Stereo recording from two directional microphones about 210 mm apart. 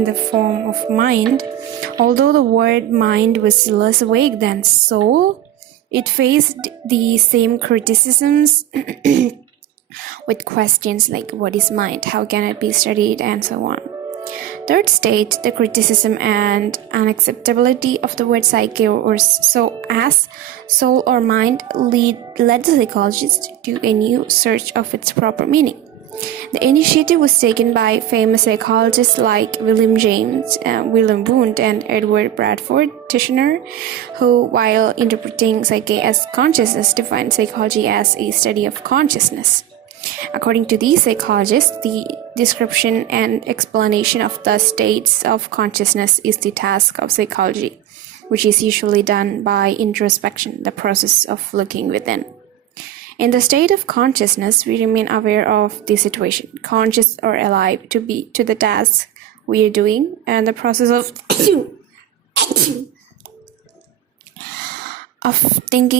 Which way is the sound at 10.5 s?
45° right (ahead or behind).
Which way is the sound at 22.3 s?
40° right (ahead or behind).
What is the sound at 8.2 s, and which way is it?
A woman's voice, 40° right (ahead or behind).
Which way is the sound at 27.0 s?
45° right (ahead or behind).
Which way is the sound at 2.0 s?
45° right (ahead or behind).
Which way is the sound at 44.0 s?
45° right (ahead or behind).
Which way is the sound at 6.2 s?
55° right (ahead or behind).